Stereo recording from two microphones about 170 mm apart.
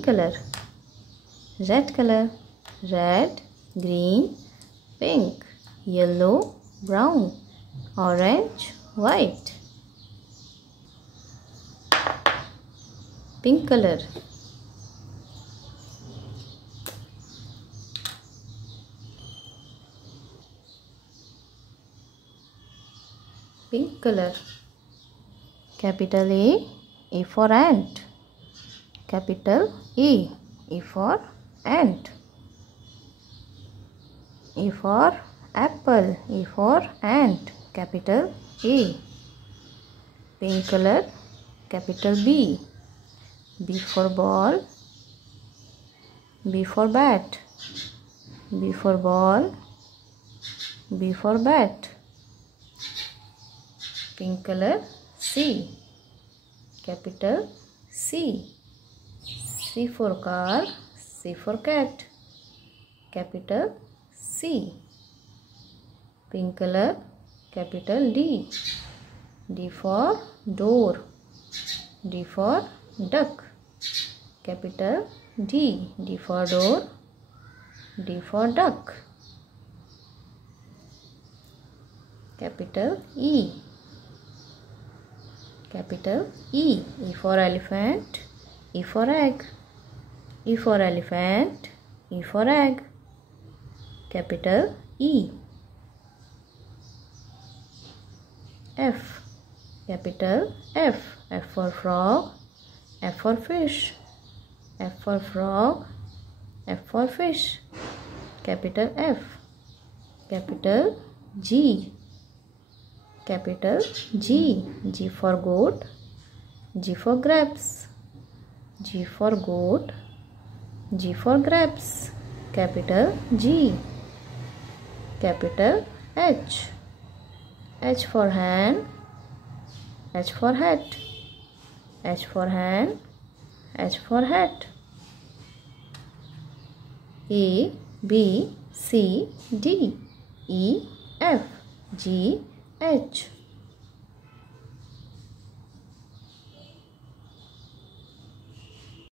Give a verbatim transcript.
color, red color, red, green, pink, yellow, brown, orange, white. Pink color, pink color. Capital A, A for ant. Capital A, A for ant. A for apple, A for ant. Capital A. Pink color, capital B. B for ball, B for bat. B for ball, B for bat. Pink color, C. Capital C. C for car, C for cat. Capital C. Pink color, capital D. D for door, D for duck. Capital D. D for door, D for duck. Capital E. Capital E. E for elephant, E for egg. E for elephant, E for egg. Capital E. F. Capital F. F for frog, F for fish. F for frog, F for fish. Capital F. Capital G. Capital G. G for goat, G for grapes. G for goat, G for grapes. Capital G. Capital H. H for hand, H for hat. H for hand, H for hat. A, B, C, D, E, F, G, H.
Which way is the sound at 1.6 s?
20° right (ahead or behind).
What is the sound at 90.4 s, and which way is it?
A woman's voice, 15° right (ahead or behind).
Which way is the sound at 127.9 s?
20° right (ahead or behind).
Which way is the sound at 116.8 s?
15° right (ahead or behind).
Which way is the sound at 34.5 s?
20° right (ahead or behind).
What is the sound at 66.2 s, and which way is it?
Speech, 10° right (ahead or behind).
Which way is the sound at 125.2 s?
20° right (ahead or behind).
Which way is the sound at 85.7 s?
20° right (ahead or behind).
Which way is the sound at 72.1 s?
15° right (ahead or behind).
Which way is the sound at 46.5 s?
20° right (ahead or behind).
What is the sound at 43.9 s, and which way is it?
Speech, 30° right (ahead or behind).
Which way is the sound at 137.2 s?
20° right (ahead or behind).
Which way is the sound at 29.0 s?
15° right (ahead or behind).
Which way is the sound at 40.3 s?
20° right (ahead or behind).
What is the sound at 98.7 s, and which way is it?
A woman's voice, 15° right (ahead or behind).